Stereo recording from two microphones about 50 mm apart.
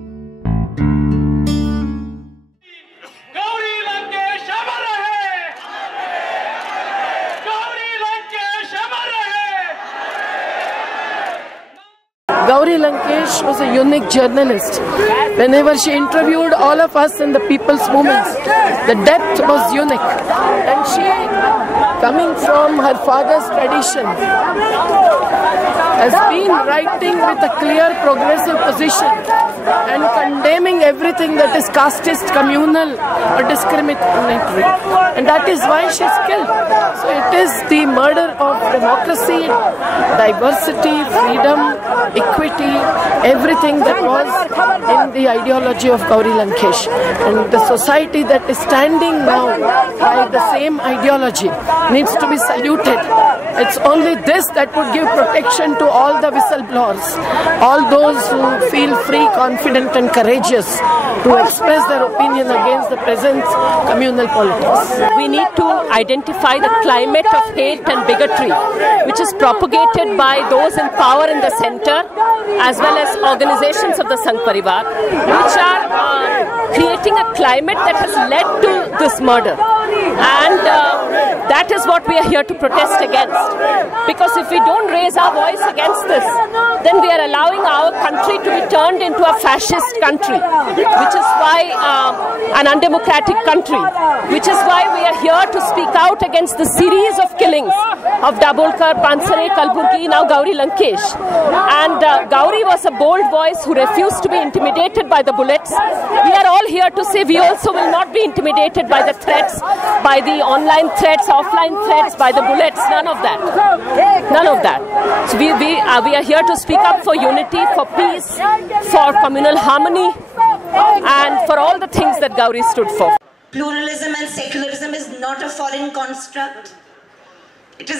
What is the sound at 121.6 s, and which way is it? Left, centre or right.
Speech, centre.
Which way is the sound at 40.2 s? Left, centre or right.
Centre.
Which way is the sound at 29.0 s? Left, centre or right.
Left.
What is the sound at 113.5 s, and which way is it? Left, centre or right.
A woman's voice, right.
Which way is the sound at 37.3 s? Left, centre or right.
Centre.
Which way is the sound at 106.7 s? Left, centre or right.
Centre.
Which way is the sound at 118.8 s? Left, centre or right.
Centre.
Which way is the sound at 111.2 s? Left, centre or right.
Right.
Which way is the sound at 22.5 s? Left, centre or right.
Centre.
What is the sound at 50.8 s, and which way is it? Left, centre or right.
A woman's voice, centre.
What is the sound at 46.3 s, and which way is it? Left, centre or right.
Speech, centre.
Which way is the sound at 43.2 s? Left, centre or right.
Centre.